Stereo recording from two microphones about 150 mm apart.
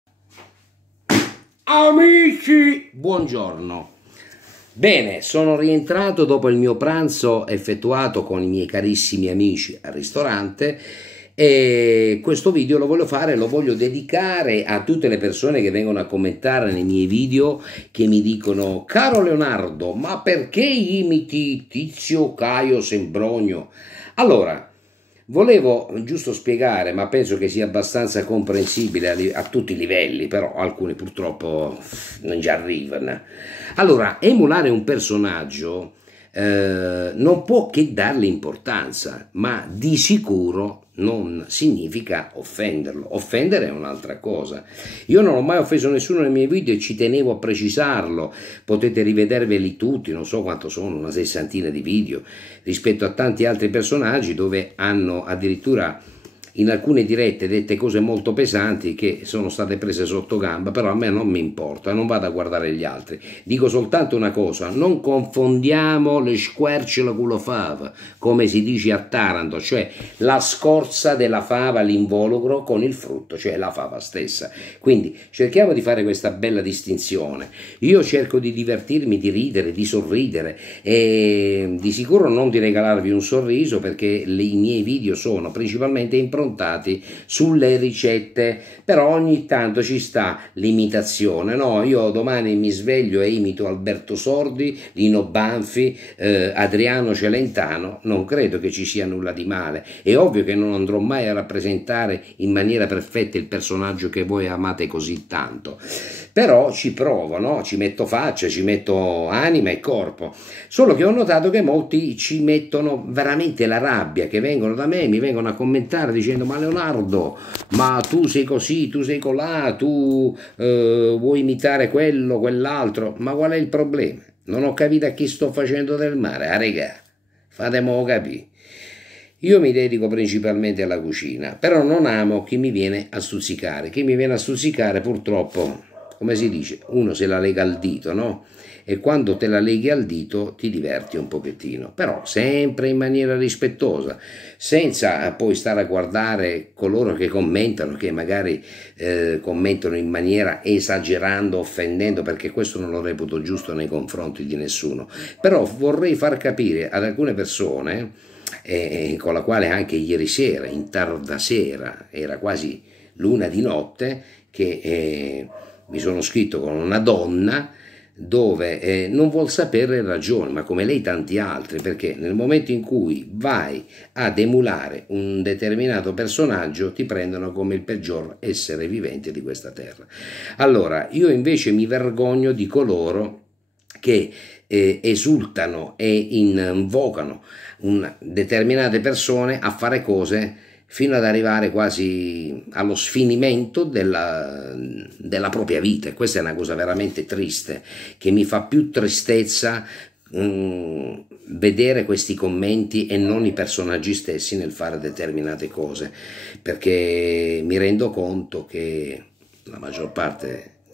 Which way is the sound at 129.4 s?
Centre (ahead or behind).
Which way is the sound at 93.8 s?
15° right (ahead or behind).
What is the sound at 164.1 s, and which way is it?
Speech, centre (ahead or behind).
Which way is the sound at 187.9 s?
Centre (ahead or behind).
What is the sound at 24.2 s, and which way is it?
Speech, 10° right (ahead or behind).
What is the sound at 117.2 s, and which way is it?
Speech, 15° right (ahead or behind).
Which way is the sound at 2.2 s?
25° right (ahead or behind).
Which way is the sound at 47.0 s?
10° right (ahead or behind).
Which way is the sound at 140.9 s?
Centre (ahead or behind).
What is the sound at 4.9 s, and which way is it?
Speech, 10° right (ahead or behind).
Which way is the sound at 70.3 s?
10° right (ahead or behind).